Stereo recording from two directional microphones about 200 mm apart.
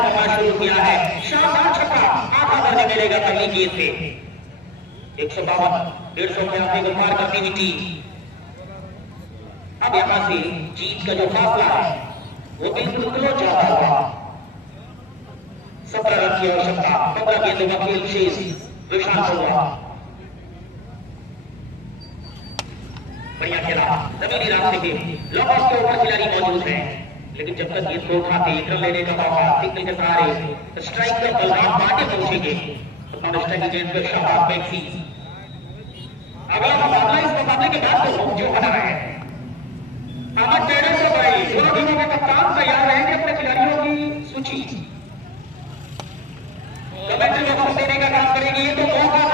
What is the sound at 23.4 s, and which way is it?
Speech, 60° right (ahead or behind).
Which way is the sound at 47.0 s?
55° right (ahead or behind).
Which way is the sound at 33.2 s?
60° right (ahead or behind).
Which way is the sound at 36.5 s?
65° right (ahead or behind).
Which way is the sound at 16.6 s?
55° right (ahead or behind).